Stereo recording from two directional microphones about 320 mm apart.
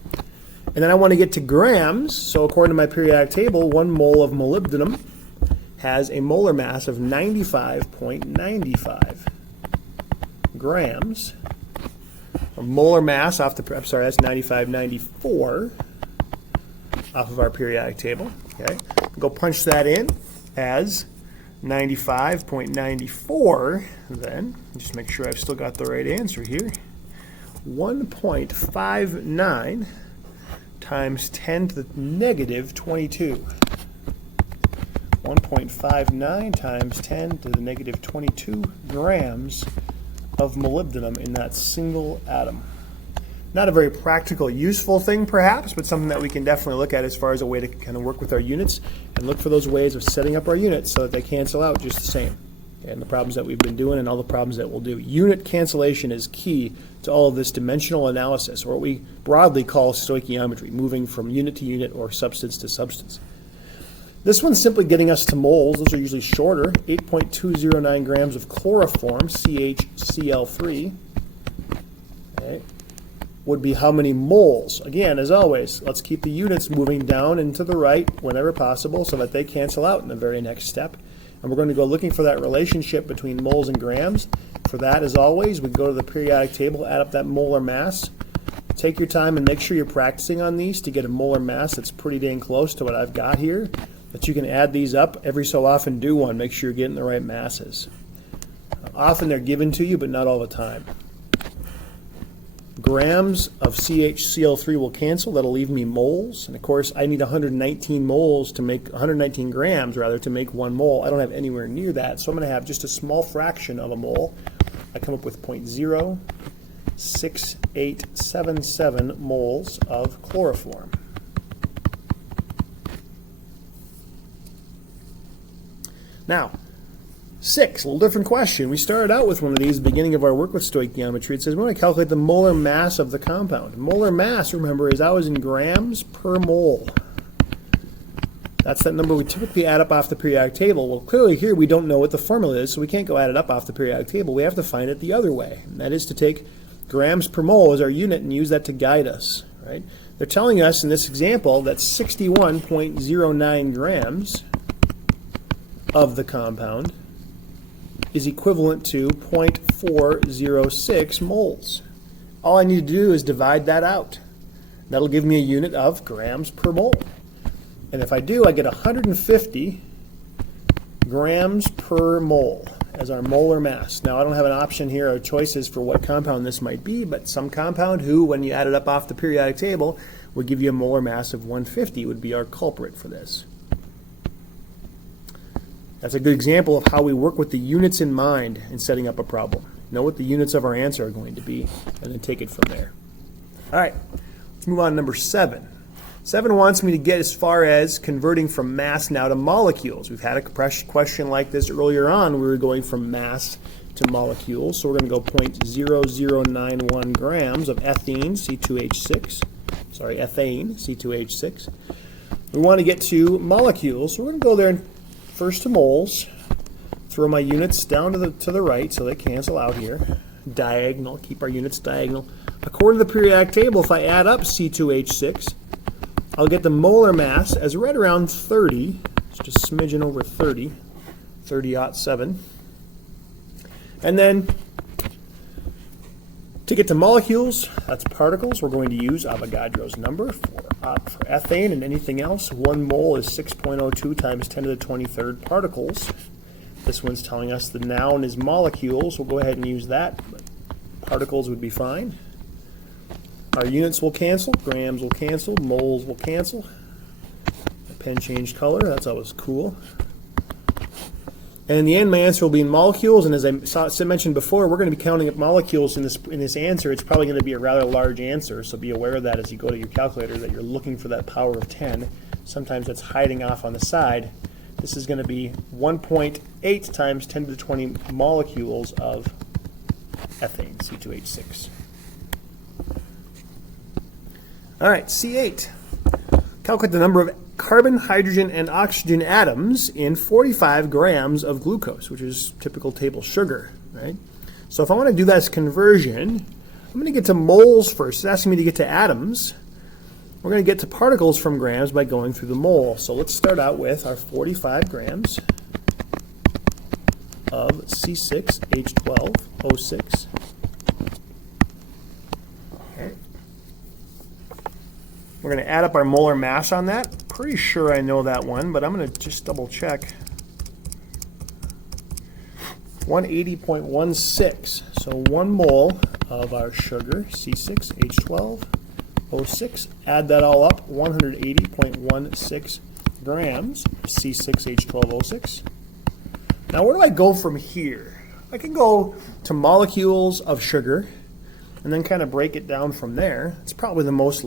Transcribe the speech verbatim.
And then I want to get to grams, so according to my periodic table, one mole of molybdenum has a molar mass of ninety-five point nine five grams. A molar mass off the, I'm sorry, that's ninety-five ninety-four off of our periodic table. Okay, go punch that in as ninety-five point nine four, then, just make sure I've still got the right answer here, one point five nine times ten to the negative twenty-two. one point five nine times ten to the negative twenty-two grams of molybdenum in that single atom. Not a very practical, useful thing perhaps, but something that we can definitely look at as far as a way to kind of work with our units and look for those ways of setting up our units so that they cancel out just the same. And the problems that we've been doing and all the problems that we'll do. Unit cancellation is key to all of this dimensional analysis, or what we broadly call stoichiometry, moving from unit to unit or substance to substance. This one's simply getting us to moles. Those are usually shorter. eight point two zero nine grams of chloroform, C H C l three, okay, would be how many moles? Again, as always, let's keep the units moving down and to the right whenever possible so that they cancel out in the very next step. And we're going to go looking for that relationship between moles and grams. For that, as always, we go to the periodic table, add up that molar mass. Take your time and make sure you're practicing on these to get a molar mass that's pretty dang close to what I've got here. But you can add these up every so often. Do one. Make sure you're getting the right masses. Often they're given to you, but not all the time. Grams of C H C l three will cancel. That'll leave me moles. And of course, I need one hundred nineteen moles to make, one hundred nineteen grams rather, to make one mole. I don't have anywhere near that, so I'm going to have just a small fraction of a mole. I come up with zero point zero six eight seven seven moles of chloroform. Now, six, a little different question. We started out with one of these at the beginning of our work with stoichiometry. It says we want to calculate the molar mass of the compound. Molar mass, remember, is always in grams per mole. That's that number we typically add up off the periodic table. Well, clearly here we don't know what the formula is, so we can't go add it up off the periodic table. We have to find it the other way. And that is to take grams per mole as our unit and use that to guide us. Right? They're telling us in this example that sixty-one point zero nine grams of the compound is equivalent to zero point four zero six moles. All I need to do is divide that out. That'll give me a unit of grams per mole. And if I do, I get one hundred fifty grams per mole as our molar mass. Now, I don't have an option here or choices for what compound this might be, but some compound who, when you add it up off the periodic table, would give you a molar mass of one hundred fifty would be our culprit for this. That's a good example of how we work with the units in mind in setting up a problem. Know what the units of our answer are going to be, and then take it from there. All right, let's move on to number seven. Seven wants me to get as far as converting from mass now to molecules. We've had a question like this earlier on. We were going from mass to molecules. So we're going to go zero point zero zero nine one grams of ethene, C two H six. Sorry, ethane, C two H six. We want to get to molecules. So we're going to go there and first to moles. Throw my units down to the, to the right so they cancel out here. Diagonal, keep our units diagonal. According to the periodic table, if I add up C two H six, I'll get the molar mass as right around thirty. It's just a smidgen over thirty. thirty point seven. And then to get to molecules, that's particles, we're going to use Avogadro's number for, uh, for ethane and anything else. One mole is six point zero two times ten to the twenty-third particles. This one's telling us the noun is molecules. We'll go ahead and use that. But particles would be fine. Our units will cancel. Grams will cancel. Moles will cancel. The pen changed color. That's always cool. And in the end, my answer will be in molecules. And as I saw, mentioned before, we're going to be counting up molecules in this in this answer. It's probably going to be a rather large answer. So be aware of that as you go to your calculator, that you're looking for that power of ten. Sometimes that's hiding off on the side. This is going to be one point eight times ten to the twenty molecules of ethane, C two H six. All right, C eight. Calculate the number of carbon, hydrogen, and oxygen atoms in forty-five grams of glucose, which is typical table sugar, right? So if I want to do this conversion, I'm going to get to moles first. It's asking me to get to atoms. We're going to get to particles from grams by going through the mole. So let's start out with our forty-five grams of C six H twelve O six. Okay. We're going to add up our molar mass on that. Pretty sure I know that one, but I'm going to just double check. one eighty point one six. So one mole of our sugar, C six H twelve O six. Add that all up, one hundred eighty point one six grams of C six H twelve O six. Now where do I go from here? I can go to molecules of sugar and then kind of break it down from there. It's probably the most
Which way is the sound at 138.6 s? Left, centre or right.
Centre.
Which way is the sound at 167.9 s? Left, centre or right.
Centre.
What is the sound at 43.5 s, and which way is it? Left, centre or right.
Speech, centre.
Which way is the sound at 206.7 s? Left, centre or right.
Centre.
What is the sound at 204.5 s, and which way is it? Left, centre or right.
Speech, centre.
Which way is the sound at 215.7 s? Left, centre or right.
Left.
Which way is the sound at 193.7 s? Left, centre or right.
Centre.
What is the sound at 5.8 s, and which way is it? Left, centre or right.
Speech, centre.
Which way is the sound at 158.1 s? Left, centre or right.
Centre.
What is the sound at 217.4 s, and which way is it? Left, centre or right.
Speech, centre.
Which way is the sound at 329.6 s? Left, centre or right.
Centre.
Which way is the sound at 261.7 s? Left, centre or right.
Centre.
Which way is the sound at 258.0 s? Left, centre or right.
Left.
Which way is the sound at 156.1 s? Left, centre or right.
Centre.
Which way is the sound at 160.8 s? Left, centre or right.
Centre.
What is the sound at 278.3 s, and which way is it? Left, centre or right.
Speech, left.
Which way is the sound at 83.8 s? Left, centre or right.
Centre.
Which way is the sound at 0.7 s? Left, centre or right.
Centre.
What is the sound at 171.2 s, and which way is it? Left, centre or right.
Speech, centre.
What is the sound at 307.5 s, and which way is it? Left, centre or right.
Speech, centre.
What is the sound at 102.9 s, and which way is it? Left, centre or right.
Speech, centre.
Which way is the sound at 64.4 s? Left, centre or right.
Centre.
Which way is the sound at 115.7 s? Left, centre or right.
Centre.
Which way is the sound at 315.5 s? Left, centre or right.
Centre.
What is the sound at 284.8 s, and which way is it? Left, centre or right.
Speech, centre.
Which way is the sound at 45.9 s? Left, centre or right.
Centre.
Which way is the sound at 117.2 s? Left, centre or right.
Centre.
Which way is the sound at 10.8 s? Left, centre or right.
Left.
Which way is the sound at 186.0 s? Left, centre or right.
Centre.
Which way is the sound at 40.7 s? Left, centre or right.
Left.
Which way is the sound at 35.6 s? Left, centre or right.
Left.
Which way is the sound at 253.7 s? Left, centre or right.
Centre.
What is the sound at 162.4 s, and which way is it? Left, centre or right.
Speech, centre.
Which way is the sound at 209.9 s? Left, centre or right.
Centre.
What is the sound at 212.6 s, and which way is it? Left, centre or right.
Speech, centre.